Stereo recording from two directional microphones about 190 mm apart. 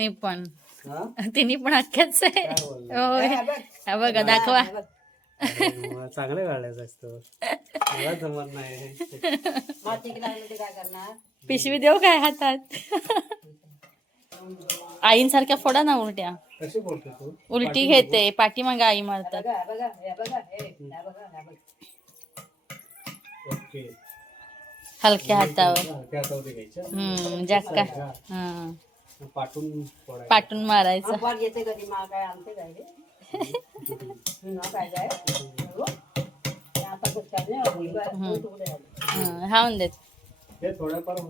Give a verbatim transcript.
पण तिने पण अख्ख्याच आहे. हो बघा दाखवा. चांगलं काढायचं असतं. मला जमत नाही. पिशवी देऊ काय हातात? आईंसारख्या फोडा ना उलट्या. उलटी घेते पाठीमागे आई मारतात. हलक्या हातावर हम्म जाक्का हा पाटून पाटून मारायचं. हा देत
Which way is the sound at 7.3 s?
Centre (ahead or behind).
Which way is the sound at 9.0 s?
Centre (ahead or behind).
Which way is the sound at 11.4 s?
10° left (ahead or behind).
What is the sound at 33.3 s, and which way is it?
Speech, centre (ahead or behind).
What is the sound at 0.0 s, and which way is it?
A woman's voice, 10° left (ahead or behind).